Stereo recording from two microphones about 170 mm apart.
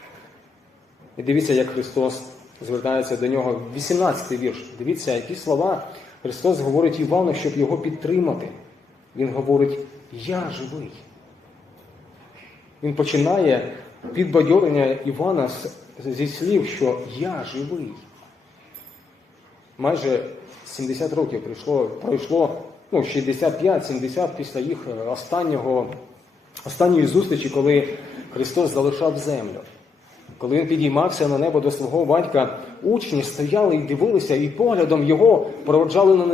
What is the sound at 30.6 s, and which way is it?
A man's voice, centre (ahead or behind).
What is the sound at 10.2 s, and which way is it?
A man's voice, centre (ahead or behind).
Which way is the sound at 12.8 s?
Centre (ahead or behind).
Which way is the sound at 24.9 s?
20° left (ahead or behind).